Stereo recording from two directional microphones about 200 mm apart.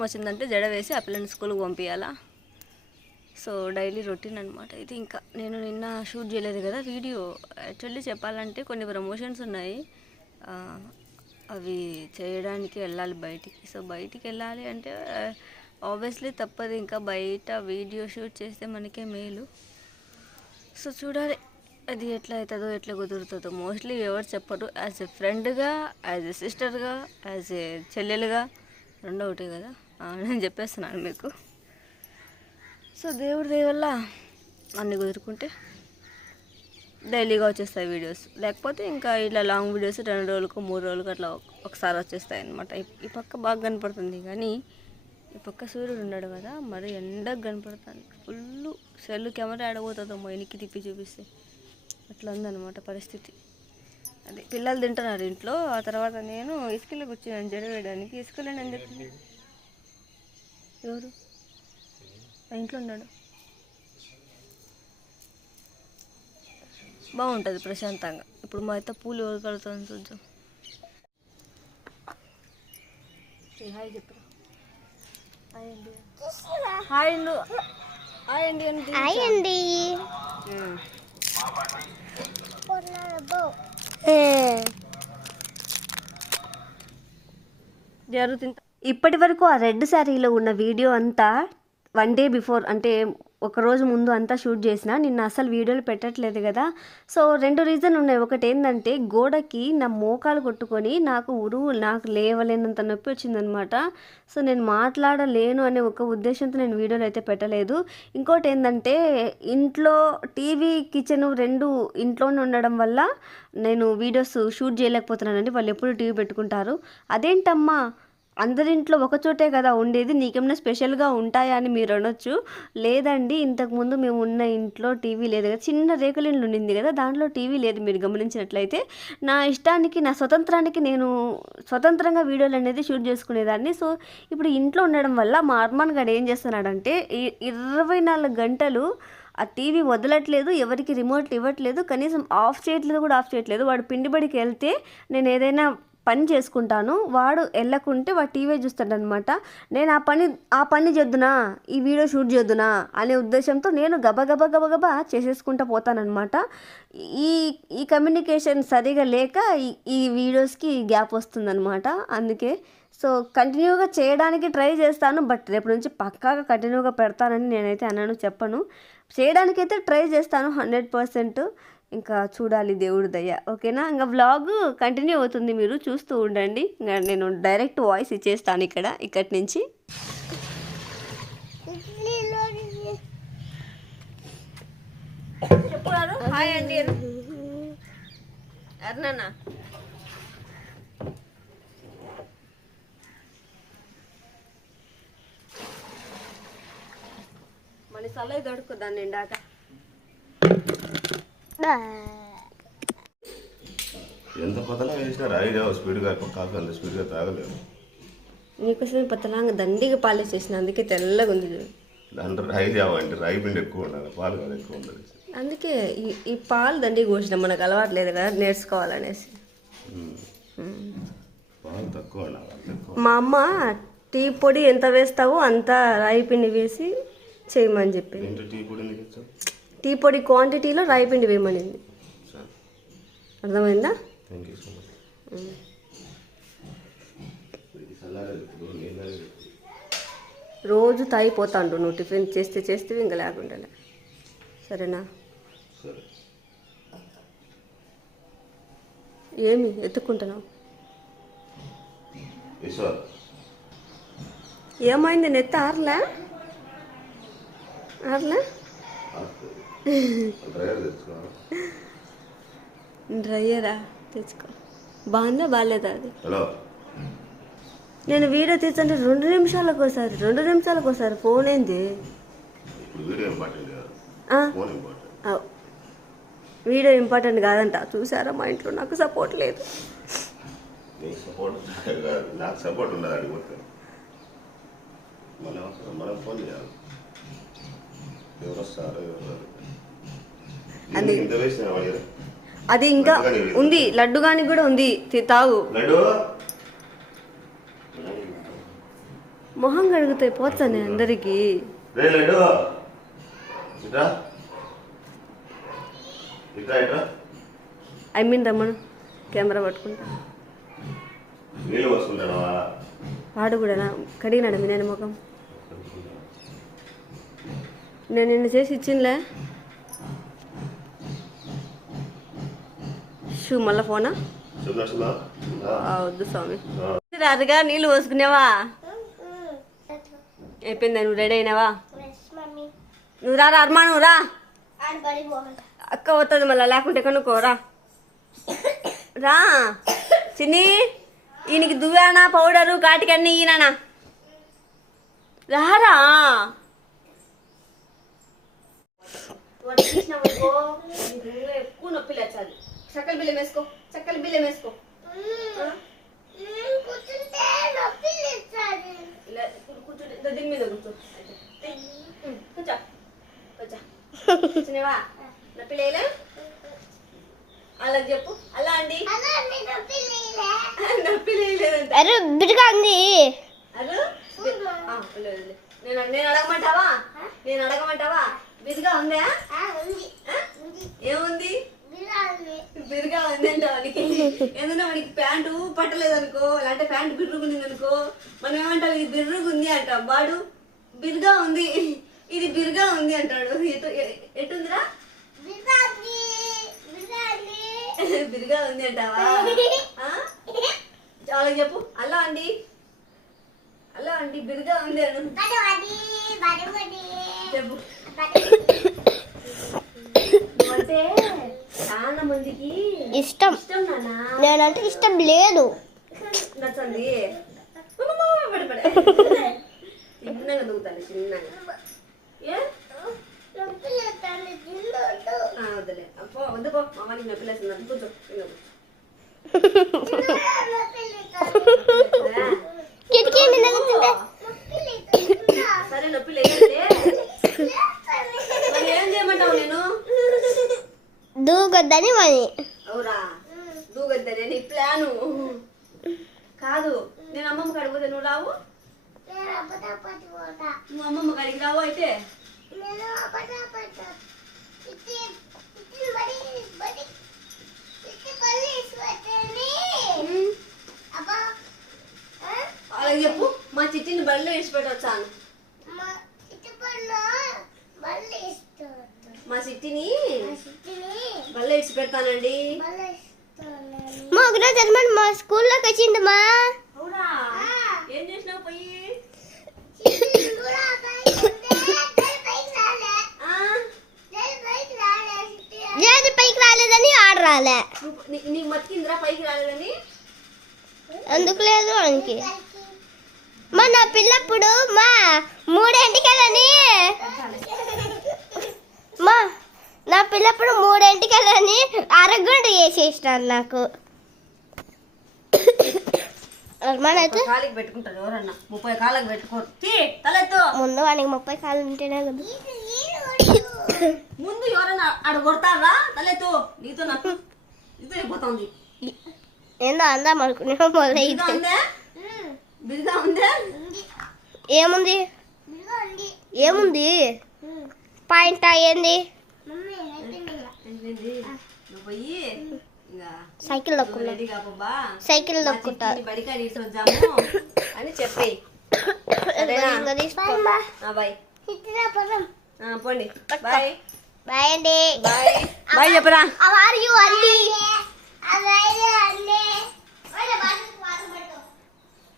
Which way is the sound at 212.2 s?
Centre (ahead or behind).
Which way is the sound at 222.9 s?
10° right (ahead or behind).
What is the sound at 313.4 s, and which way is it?
Speech, 10° left (ahead or behind).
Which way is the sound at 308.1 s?
10° left (ahead or behind).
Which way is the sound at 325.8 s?
5° right (ahead or behind).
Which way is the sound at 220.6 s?
15° right (ahead or behind).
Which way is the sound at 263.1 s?
20° right (ahead or behind).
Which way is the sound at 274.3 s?
15° right (ahead or behind).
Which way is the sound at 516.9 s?
5° right (ahead or behind).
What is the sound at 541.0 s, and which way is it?
A child's voice, 15° right (ahead or behind).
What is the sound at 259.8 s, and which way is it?
A woman's voice, 15° right (ahead or behind).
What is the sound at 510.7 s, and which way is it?
A woman's voice, 15° right (ahead or behind).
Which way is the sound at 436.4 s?
Centre (ahead or behind).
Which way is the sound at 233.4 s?
20° right (ahead or behind).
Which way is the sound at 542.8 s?
15° right (ahead or behind).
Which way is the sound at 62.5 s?
10° right (ahead or behind).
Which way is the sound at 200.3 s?
20° right (ahead or behind).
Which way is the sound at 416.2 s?
5° left (ahead or behind).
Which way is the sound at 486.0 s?
5° right (ahead or behind).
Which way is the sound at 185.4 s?
25° right (ahead or behind).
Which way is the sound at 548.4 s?
15° right (ahead or behind).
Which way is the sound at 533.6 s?
10° left (ahead or behind).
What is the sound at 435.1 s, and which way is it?
Cough, 5° left (ahead or behind).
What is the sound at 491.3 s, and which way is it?
A child's voice, 5° left (ahead or behind).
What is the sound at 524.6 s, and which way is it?
A woman's voice, 5° right (ahead or behind).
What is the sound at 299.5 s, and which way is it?
A woman's voice, 10° left (ahead or behind).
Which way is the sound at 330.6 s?
Centre (ahead or behind).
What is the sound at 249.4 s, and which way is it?
Speech, 15° right (ahead or behind).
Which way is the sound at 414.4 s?
10° left (ahead or behind).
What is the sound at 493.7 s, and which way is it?
A child's voice, 5° left (ahead or behind).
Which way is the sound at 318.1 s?
15° left (ahead or behind).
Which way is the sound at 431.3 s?
10° left (ahead or behind).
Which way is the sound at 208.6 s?
30° right (ahead or behind).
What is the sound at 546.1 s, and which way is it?
A child's voice, 10° right (ahead or behind).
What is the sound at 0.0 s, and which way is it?
Speech, centre (ahead or behind).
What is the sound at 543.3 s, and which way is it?
Child singing, centre (ahead or behind).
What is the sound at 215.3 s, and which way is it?
A woman's voice, 15° right (ahead or behind).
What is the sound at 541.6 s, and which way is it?
A child's voice, 30° right (ahead or behind).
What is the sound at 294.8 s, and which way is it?
A woman's voice, centre (ahead or behind).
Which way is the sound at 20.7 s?
Centre (ahead or behind).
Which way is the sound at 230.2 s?
15° right (ahead or behind).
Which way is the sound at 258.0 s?
15° right (ahead or behind).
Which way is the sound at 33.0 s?
5° right (ahead or behind).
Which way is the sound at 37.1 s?
Centre (ahead or behind).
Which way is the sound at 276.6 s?
10° right (ahead or behind).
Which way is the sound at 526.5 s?
10° right (ahead or behind).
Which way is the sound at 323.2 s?
10° right (ahead or behind).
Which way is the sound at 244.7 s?
15° right (ahead or behind).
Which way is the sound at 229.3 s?
15° right (ahead or behind).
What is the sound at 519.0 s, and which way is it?
A woman's voice, 10° right (ahead or behind).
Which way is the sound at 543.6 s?
10° right (ahead or behind).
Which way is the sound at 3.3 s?
Centre (ahead or behind).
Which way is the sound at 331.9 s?
Centre (ahead or behind).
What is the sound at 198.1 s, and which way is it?
Speech, centre (ahead or behind).